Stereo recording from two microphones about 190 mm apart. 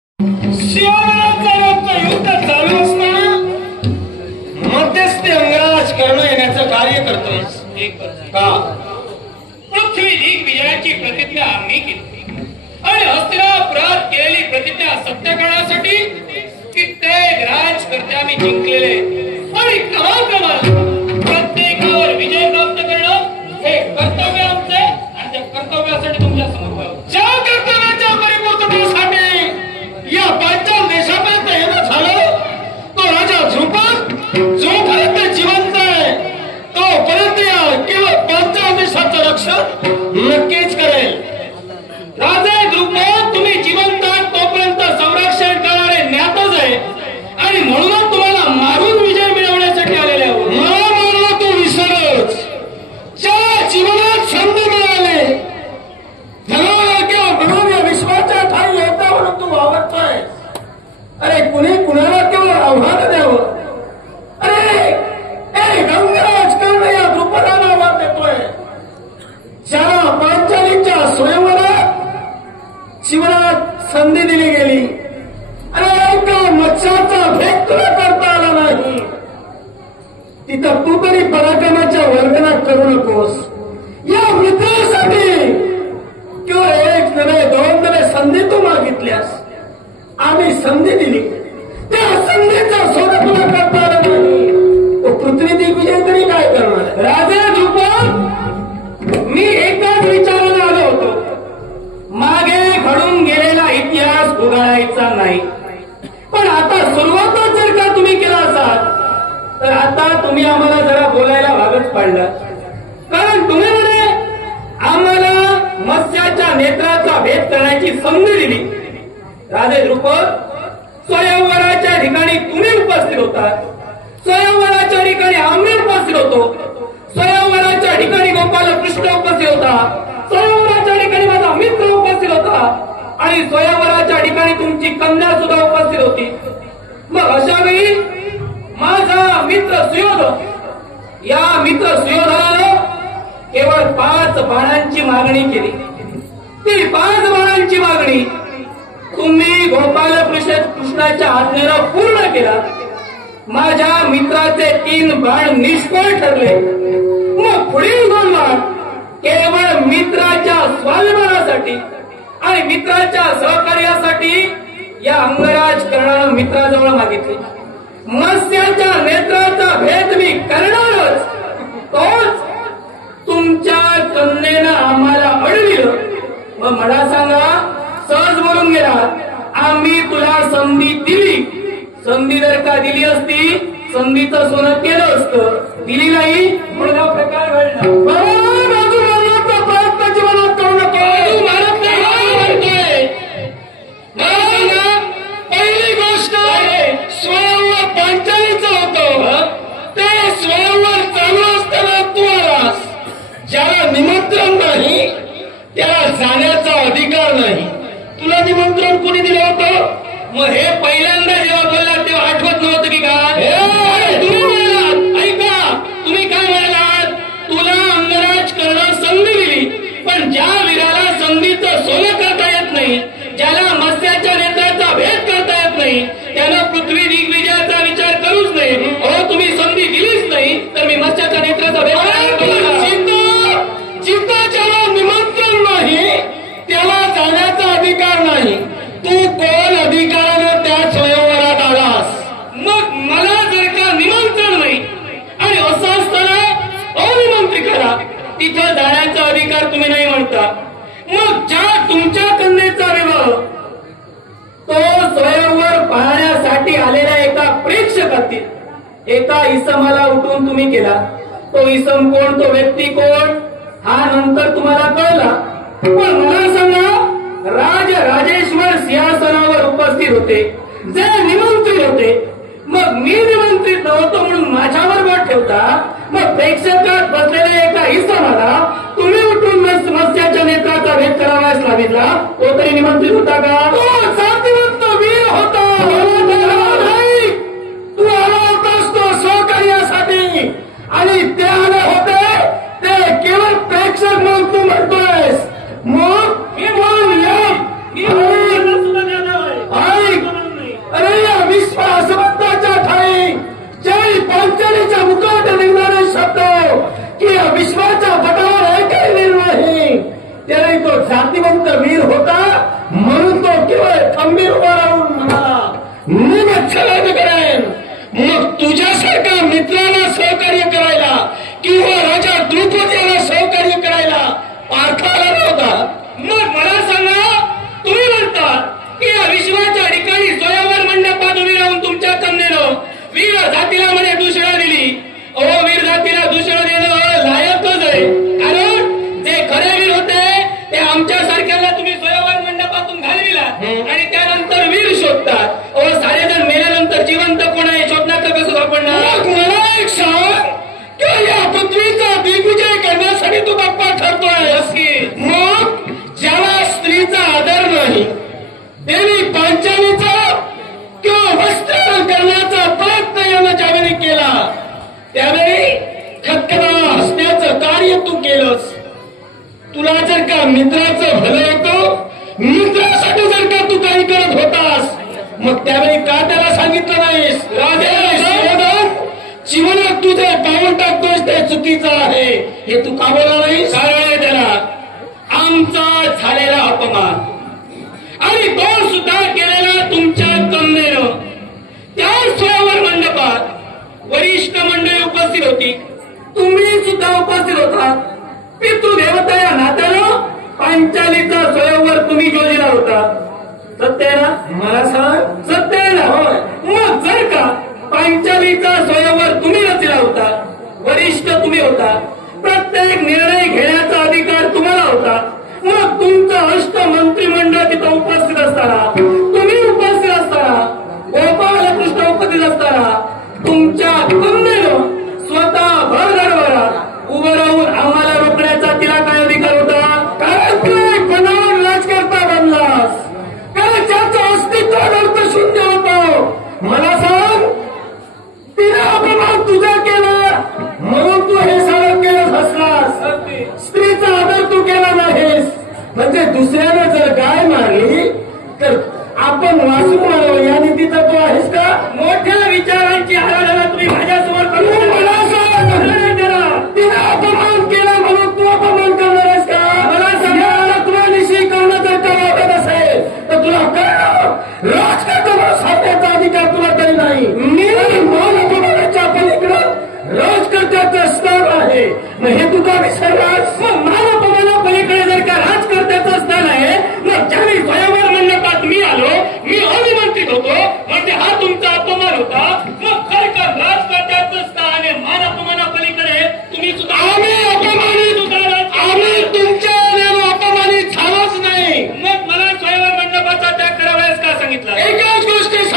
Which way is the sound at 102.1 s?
50° right (ahead or behind).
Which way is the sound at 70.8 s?
55° right (ahead or behind).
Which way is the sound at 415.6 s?
55° right (ahead or behind).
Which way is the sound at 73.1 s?
50° right (ahead or behind).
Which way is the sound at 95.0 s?
50° right (ahead or behind).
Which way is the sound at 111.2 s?
60° right (ahead or behind).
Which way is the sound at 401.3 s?
55° right (ahead or behind).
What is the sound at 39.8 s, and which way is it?
Music, 50° right (ahead or behind).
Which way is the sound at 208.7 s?
50° right (ahead or behind).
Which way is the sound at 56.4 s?
55° right (ahead or behind).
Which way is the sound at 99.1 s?
50° right (ahead or behind).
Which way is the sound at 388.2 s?
55° right (ahead or behind).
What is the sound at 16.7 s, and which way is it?
Speech, 50° right (ahead or behind).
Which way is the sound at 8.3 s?
45° right (ahead or behind).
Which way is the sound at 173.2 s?
50° right (ahead or behind).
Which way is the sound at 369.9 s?
55° right (ahead or behind).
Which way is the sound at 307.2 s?
50° right (ahead or behind).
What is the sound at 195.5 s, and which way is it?
Music, 55° right (ahead or behind).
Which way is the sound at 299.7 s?
50° right (ahead or behind).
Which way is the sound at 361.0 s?
55° right (ahead or behind).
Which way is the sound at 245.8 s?
55° right (ahead or behind).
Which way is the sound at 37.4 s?
50° right (ahead or behind).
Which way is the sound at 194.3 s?
60° right (ahead or behind).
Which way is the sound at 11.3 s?
45° right (ahead or behind).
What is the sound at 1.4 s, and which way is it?
Music, 45° right (ahead or behind).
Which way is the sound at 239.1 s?
55° right (ahead or behind).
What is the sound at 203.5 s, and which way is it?
Music, 60° right (ahead or behind).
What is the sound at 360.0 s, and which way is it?
Singing, 55° right (ahead or behind).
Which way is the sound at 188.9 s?
50° right (ahead or behind).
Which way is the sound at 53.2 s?
50° right (ahead or behind).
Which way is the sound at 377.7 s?
55° right (ahead or behind).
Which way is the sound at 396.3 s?
55° right (ahead or behind).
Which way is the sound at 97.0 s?
50° right (ahead or behind).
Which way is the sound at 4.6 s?
45° right (ahead or behind).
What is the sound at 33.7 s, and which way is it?
Music, 45° right (ahead or behind).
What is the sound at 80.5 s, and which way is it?
A woman's voice, 50° right (ahead or behind).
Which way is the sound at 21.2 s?
50° right (ahead or behind).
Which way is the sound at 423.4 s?
55° right (ahead or behind).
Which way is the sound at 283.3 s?
55° right (ahead or behind).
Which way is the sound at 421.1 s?
55° right (ahead or behind).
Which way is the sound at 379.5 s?
55° right (ahead or behind).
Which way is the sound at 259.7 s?
55° right (ahead or behind).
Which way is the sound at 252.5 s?
50° right (ahead or behind).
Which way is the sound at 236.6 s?
55° right (ahead or behind).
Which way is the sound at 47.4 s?
45° right (ahead or behind).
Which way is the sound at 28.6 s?
45° right (ahead or behind).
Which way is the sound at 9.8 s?
45° right (ahead or behind).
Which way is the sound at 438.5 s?
55° right (ahead or behind).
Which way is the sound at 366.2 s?
55° right (ahead or behind).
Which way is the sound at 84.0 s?
50° right (ahead or behind).